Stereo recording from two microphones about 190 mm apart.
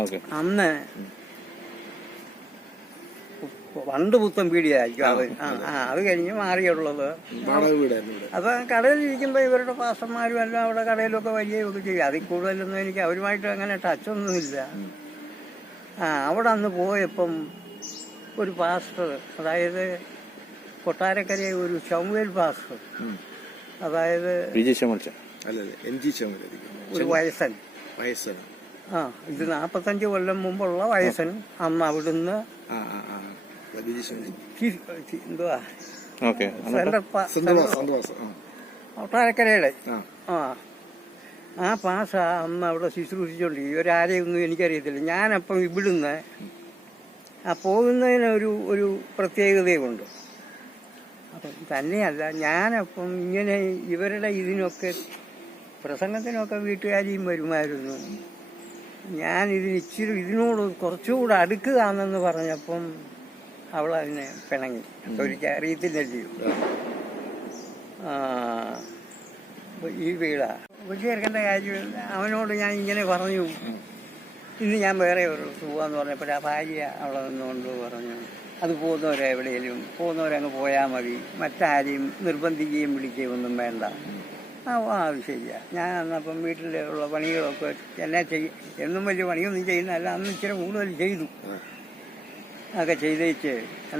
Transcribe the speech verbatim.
അന്ന് പണ്ട് പുത്തൻ പീടിയായിരിക്കും അത്. ആ അത് കഴിഞ്ഞ് മാറിയുള്ളത്. അപ്പൊ കടയിലിരിക്കുമ്പോ ഇവരുടെ പാസ്റ്റർമാരും എല്ലാം അവിടെ കടയിലൊക്കെ വരികയൊക്കെ ചെയ്യും. അതിൽ കൂടുതലൊന്നും എനിക്ക് അവരുമായിട്ട് അങ്ങനെ ടച്ചൊന്നുമില്ല. ആ അവിടെ അന്ന് പോയപ്പം ഒരു പാസ്റ്റർ, അതായത് കൊട്ടാരക്കര ഒരു ശമുവേൽ പാസ്റ്റർ, അതായത് ഒരു വയസ്സൻ വയസ്സൻ ആ ഇത് നാപ്പത്തഞ്ച് കൊല്ലം മുമ്പുള്ള വയസ്സൻ അന്ന് അവിടുന്ന് എന്തുവാ കൊട്ടാരക്കരയുടെ ആ ആ പാസ അന്ന് അവിടെ ശുശ്രൂഷിച്ചോണ്ട് ഇവരാരെയൊന്നും എനിക്കറിയത്തില്ല. ഞാനപ്പം ഇവിടുന്ന് ആ പോകുന്നതിനൊരു ഒരു പ്രത്യേകതയുണ്ട്. അപ്പം തന്നെയല്ല, ഞാനപ്പം ഇങ്ങനെ ഇവരുടെ ഇതിനൊക്കെ പ്രസംഗത്തിനൊക്കെ വീട്ടുകാരിയും വരുമായിരുന്നു. ഞാൻ ഇതിന് ഇച്ചിരി ഇതിനോട് കുറച്ചുകൂടെ അടുക്കുകയാണെന്ന് പറഞ്ഞപ്പം അവളതിനെ പിണങ്ങി. ഒരിക്കൽ അറിയത്തില്ലല്ലോ ഈ വീടാ കൊച്ചു ചേർക്കേണ്ട കാര്യം. അവനോട് ഞാൻ ഇങ്ങനെ പറഞ്ഞു, ഇന്ന് ഞാൻ വേറെ ഒരു പോവാന്ന് പറഞ്ഞപ്പോൾ ആ ഭാര്യ അവളെ നിന്നുകൊണ്ട് പറഞ്ഞു, അത് പോകുന്നവരെ എവിടെയെങ്കിലും പോകുന്നവരങ്ങ് പോയാൽ മതി, മറ്റാരെയും നിർബന്ധിക്കുകയും വിളിക്കുകയും ഒന്നും വേണ്ട. ആ ആവശ്യമില്ല. ഞാൻ അന്നപ്പം വീട്ടിലുള്ള പണികളൊക്കെ എല്ലാം ചെയ്യും. എന്നും വലിയ പണിയൊന്നും ചെയ്യുന്നതല്ല, അന്ന് ഇച്ചിരി കൂടുതൽ ചെയ്തു ഒക്കെ ചെയ്തേച്ച്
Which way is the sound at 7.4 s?
65° left (ahead or behind).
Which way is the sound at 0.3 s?
Centre (ahead or behind).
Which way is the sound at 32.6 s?
60° left (ahead or behind).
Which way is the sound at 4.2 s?
5° left (ahead or behind).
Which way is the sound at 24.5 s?
15° left (ahead or behind).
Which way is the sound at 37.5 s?
65° left (ahead or behind).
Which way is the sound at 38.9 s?
Centre (ahead or behind).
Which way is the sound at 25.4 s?
65° left (ahead or behind).